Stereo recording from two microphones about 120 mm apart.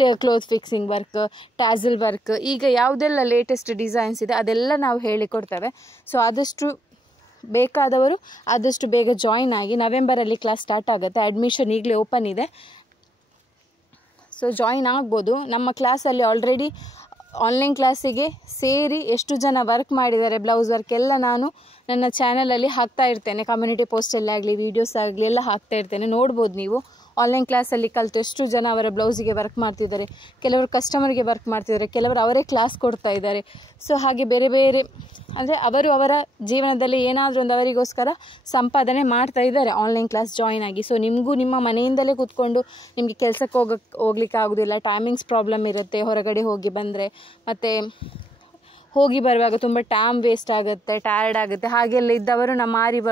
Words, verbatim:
Cloth fixing work, tassel work, ಈಗ ಯಾವುದೆಲ್ಲ latest designs ಇದೆ ಅದೆಲ್ಲ ನಾವು ಹೇಳಿಕೊಡ್ತೇವೆ. ಸೊ ಆದಷ್ಟು ಬೇಕಾದವರು ಆದಷ್ಟು ಬೇಗ ಜಾಯಿನ್ ಆಗಿ. ನವೆಂಬರಲ್ಲಿ ಕ್ಲಾಸ್ ಸ್ಟಾರ್ಟ್ ಆಗುತ್ತೆ, ಅಡ್ಮಿಷನ್ ಈಗಲೇ ಓಪನ್ ಇದೆ. ಸೊ ಜಾಯಿನ್ ಆಗ್ಬೋದು. ನಮ್ಮ ಕ್ಲಾಸಲ್ಲಿ ಆಲ್ರೆಡಿ ಆನ್ಲೈನ್ ಕ್ಲಾಸಿಗೆ ಸೇರಿ ಎಷ್ಟು ಜನ ವರ್ಕ್ ಮಾಡಿದ್ದಾರೆ, ಬ್ಲೌಸ್ ವರ್ಕ್ ಎಲ್ಲ ನಾನು ನನ್ನ ಚಾನಲಲ್ಲಿ ಹಾಕ್ತಾ ಇರ್ತೇನೆ. ಕಮ್ಯುನಿಟಿ ಪೋಸ್ಟಲ್ಲಿ ಆಗಲಿ ವೀಡಿಯೋಸ್ ಆಗಲಿ ಎಲ್ಲ ಹಾಕ್ತಾ ಇರ್ತೇನೆ, ನೋಡ್ಬೋದು ನೀವು. ಆನ್ಲೈನ್ ಕ್ಲಾಸಲ್ಲಿ ಕಲಿತು ಎಷ್ಟು ಜನ ಅವರ ಬ್ಲೌಸಿಗೆ ವರ್ಕ್ ಮಾಡ್ತಿದ್ದಾರೆ, ಕೆಲವರು ಕಸ್ಟಮರ್ಗೆ ವರ್ಕ್ ಮಾಡ್ತಿದ್ದಾರೆ, ಕೆಲವರು ಅವರೇ ಕ್ಲಾಸ್ ಕೊಡ್ತಾ ಇದ್ದಾರೆ. ಸೊ ಹಾಗೆ ಬೇರೆ ಬೇರೆ ಅಂದರೆ ಅವರು ಅವರ ಜೀವನದಲ್ಲಿ ಏನಾದರೂ ಒಂದು ಅವರಿಗೋಸ್ಕರ ಸಂಪಾದನೆ ಮಾಡ್ತಾ ಇದ್ದಾರೆ ಆನ್ಲೈನ್ ಕ್ಲಾಸ್ ಜಾಯಿನ್ ಆಗಿ. ಸೊ ನಿಮಗೂ ನಿಮ್ಮ ಮನೆಯಿಂದಲೇ ಕೂತ್ಕೊಂಡು ನಿಮಗೆ ಕೆಲಸಕ್ಕೆ ಹೋಗಕ್ಕೆ ಹೋಗ್ಲಿಕ್ಕೆ ಆಗೋದಿಲ್ಲ, ಟೈಮಿಂಗ್ಸ್ ಪ್ರಾಬ್ಲಮ್ ಇರುತ್ತೆ, ಹೊರಗಡೆ ಹೋಗಿ ಬಂದರೆ ಮತ್ತು ಹೋಗಿ ಬರುವಾಗ ತುಂಬ ಟೈಮ್ ವೇಸ್ಟ್ ಆಗುತ್ತೆ, ಟಯರ್ಡ್ ಆಗುತ್ತೆ, ಹಾಗೆಲ್ಲ ಇದ್ದವರು ನಮ್ಮ ಆರಿ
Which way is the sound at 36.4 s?
40° left (ahead or behind).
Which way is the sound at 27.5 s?
15° left (ahead or behind).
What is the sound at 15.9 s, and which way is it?
Speech, 30° left (ahead or behind).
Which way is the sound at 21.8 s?
50° left (ahead or behind).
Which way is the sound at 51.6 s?
30° left (ahead or behind).